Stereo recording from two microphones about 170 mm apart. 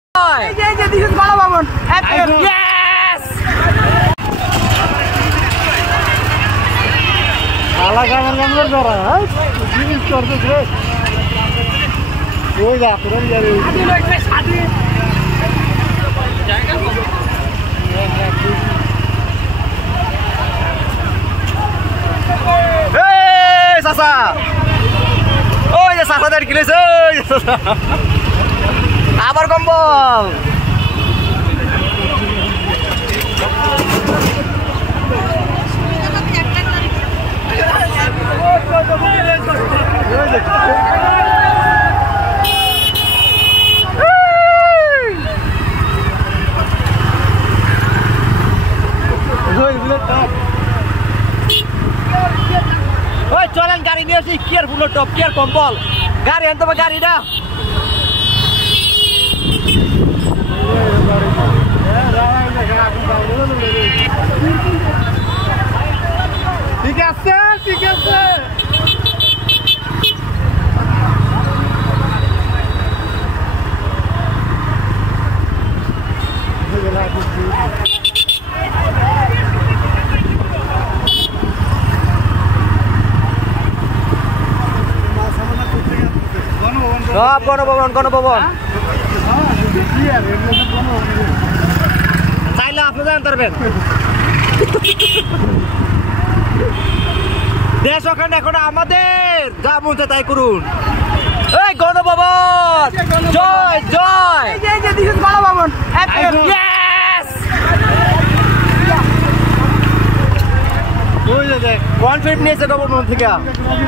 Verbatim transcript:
এই যে এই যে দিস ইজ গণভবন। ইয়েস আলা কামার কামার করা হ্যাঁ জিনিস করতে রে ওই যা করে যাবে আদি লোক সাদি জায়গা এই সাসা ওই যে সাসাদের কি লইছে ওই সাসা আবার কম্বল চলেন গাড়ি নিয়ে আসি কেয়ার ফুলো টপ কেয়ার কম্বল গাড়ি আনতে হবে গাড়িটা ঠিক আছে ঠিক আছে সব গণভবন গণভবন চাইলে আপনি জানতে পারবেন দেশ ওখানে এখন আমাদের যা মনে তাই করুন এই গণভবন জয় জয় গণভবন ওয়ান ফিট নিয়েছে গণভবন থেকে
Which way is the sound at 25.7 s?
Centre (ahead or behind).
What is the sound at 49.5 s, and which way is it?
Vehicle, 75° left (ahead or behind).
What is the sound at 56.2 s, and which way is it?
A man's voice, 25° left (ahead or behind).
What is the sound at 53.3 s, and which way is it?
Vehicle, 40° left (ahead or behind).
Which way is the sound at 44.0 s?
10° left (ahead or behind).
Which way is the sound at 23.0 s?
10° left (ahead or behind).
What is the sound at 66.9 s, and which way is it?
Speech, 65° left (ahead or behind).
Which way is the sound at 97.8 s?
40° left (ahead or behind).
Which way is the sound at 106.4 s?
30° left (ahead or behind).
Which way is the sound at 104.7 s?
10° right (ahead or behind).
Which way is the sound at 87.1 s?
20° left (ahead or behind).